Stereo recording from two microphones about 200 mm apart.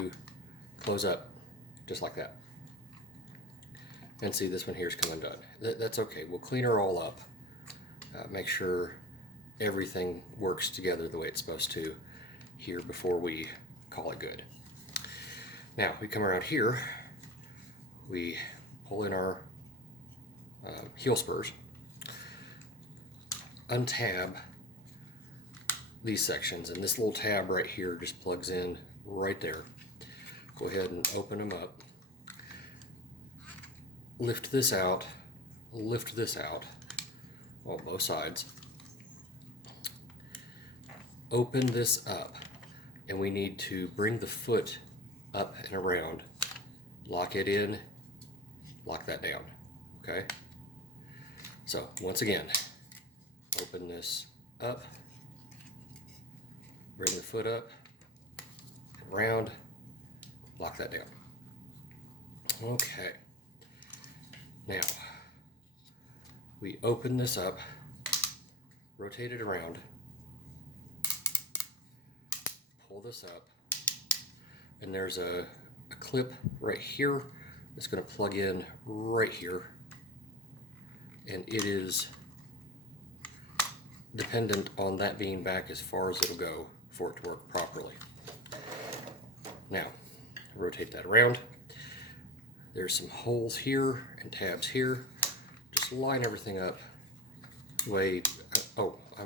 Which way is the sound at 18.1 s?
55° left (ahead or behind).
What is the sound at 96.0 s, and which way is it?
Speech, 55° left (ahead or behind).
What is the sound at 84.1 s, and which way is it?
Speech, 55° left (ahead or behind).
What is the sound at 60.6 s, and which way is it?
Speech, 55° left (ahead or behind).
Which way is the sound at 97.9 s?
55° left (ahead or behind).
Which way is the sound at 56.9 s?
55° left (ahead or behind).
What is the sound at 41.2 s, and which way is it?
Speech, 55° left (ahead or behind).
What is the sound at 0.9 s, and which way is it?
Speech, 55° left (ahead or behind).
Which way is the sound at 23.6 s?
55° left (ahead or behind).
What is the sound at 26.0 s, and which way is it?
Speech, 55° left (ahead or behind).